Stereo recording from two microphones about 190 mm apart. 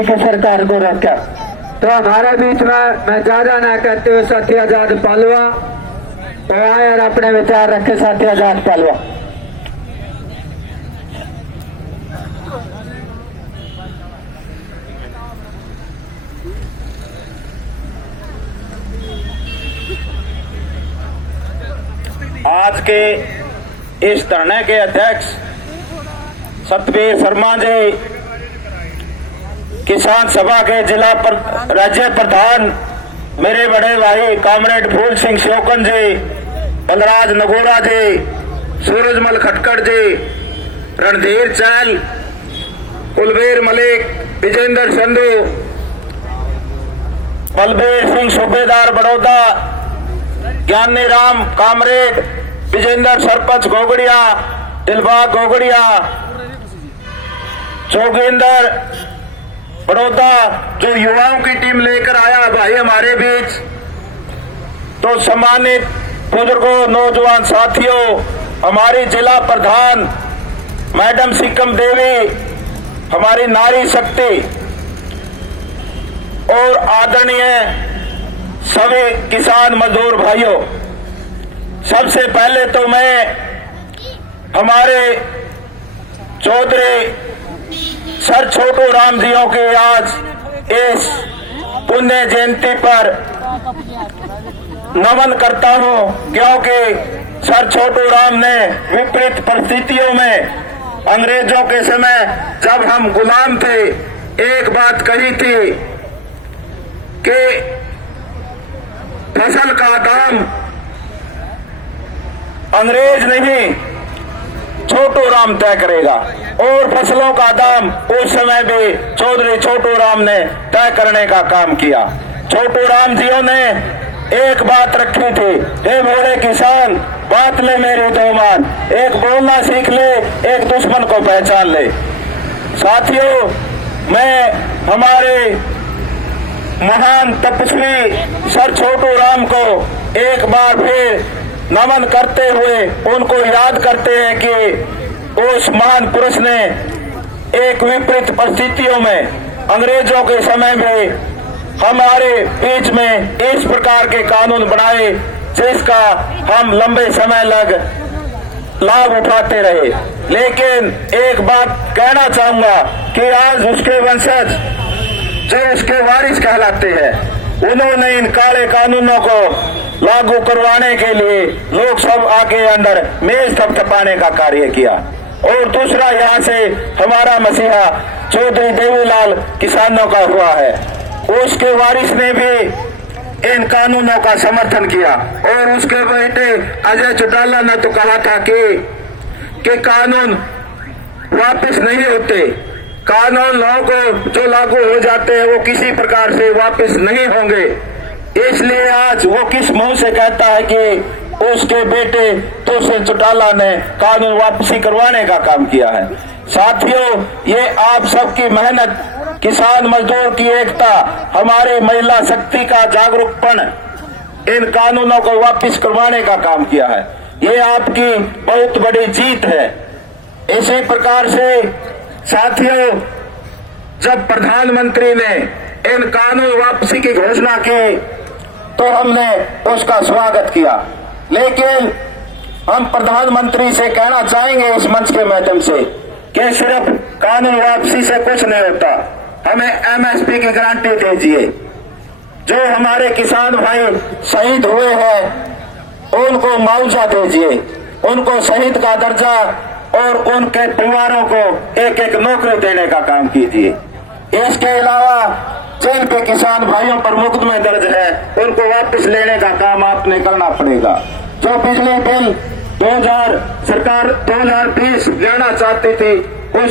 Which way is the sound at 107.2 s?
60° right (ahead or behind).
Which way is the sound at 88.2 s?
35° right (ahead or behind).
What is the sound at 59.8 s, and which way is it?
A man's voice, 35° right (ahead or behind).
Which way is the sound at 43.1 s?
60° right (ahead or behind).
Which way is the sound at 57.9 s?
35° right (ahead or behind).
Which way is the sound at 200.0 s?
35° right (ahead or behind).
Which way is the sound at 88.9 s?
35° right (ahead or behind).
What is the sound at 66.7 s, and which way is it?
A man's voice, 35° right (ahead or behind).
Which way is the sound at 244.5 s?
25° right (ahead or behind).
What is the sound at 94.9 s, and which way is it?
A man's voice, 35° right (ahead or behind).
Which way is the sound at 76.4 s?
35° right (ahead or behind).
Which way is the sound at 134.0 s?
35° right (ahead or behind).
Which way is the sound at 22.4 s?
45° right (ahead or behind).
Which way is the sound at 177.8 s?
35° right (ahead or behind).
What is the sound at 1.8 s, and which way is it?
A man's voice, 55° right (ahead or behind).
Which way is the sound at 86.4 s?
35° right (ahead or behind).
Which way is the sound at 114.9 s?
30° right (ahead or behind).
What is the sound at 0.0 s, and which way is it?
A man's voice, 40° right (ahead or behind).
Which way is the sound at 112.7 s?
35° right (ahead or behind).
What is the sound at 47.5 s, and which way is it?
A man's voice, 35° right (ahead or behind).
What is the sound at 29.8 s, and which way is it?
A man's voice, 35° right (ahead or behind).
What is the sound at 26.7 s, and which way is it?
A man's voice, 35° right (ahead or behind).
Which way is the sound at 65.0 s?
40° right (ahead or behind).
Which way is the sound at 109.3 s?
60° right (ahead or behind).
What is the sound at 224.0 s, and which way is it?
A man's voice, 55° right (ahead or behind).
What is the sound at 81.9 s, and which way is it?
A man's voice, 35° right (ahead or behind).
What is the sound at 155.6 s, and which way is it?
A man's voice, 35° right (ahead or behind).